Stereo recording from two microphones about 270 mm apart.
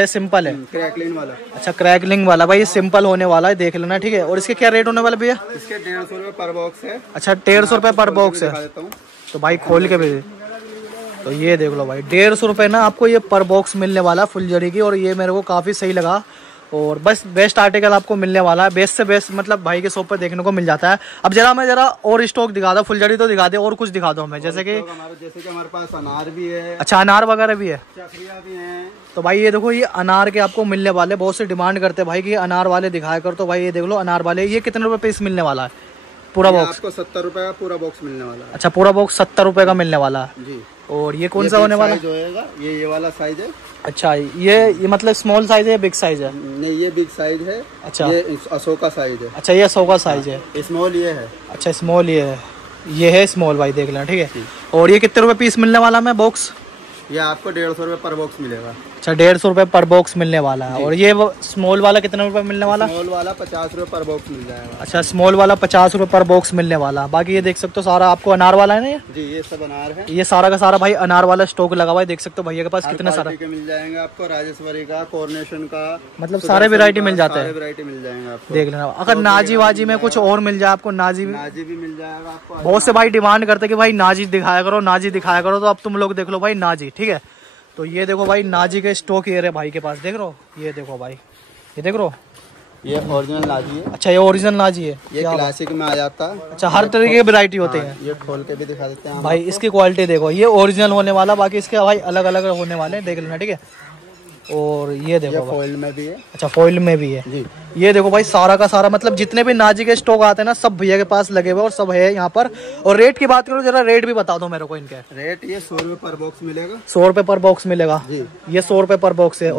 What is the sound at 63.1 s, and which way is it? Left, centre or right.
Speech, right.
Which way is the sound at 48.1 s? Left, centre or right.
Right.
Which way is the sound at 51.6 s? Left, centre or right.
Centre.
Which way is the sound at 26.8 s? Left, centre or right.
Centre.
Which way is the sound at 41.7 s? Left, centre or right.
Right.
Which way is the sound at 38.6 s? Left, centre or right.
Centre.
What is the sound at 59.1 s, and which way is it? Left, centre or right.
Speech, centre.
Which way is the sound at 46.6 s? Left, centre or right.
Right.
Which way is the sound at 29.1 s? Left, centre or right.
Centre.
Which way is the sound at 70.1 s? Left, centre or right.
Centre.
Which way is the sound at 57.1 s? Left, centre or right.
Centre.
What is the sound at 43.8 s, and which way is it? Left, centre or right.
Speech, centre.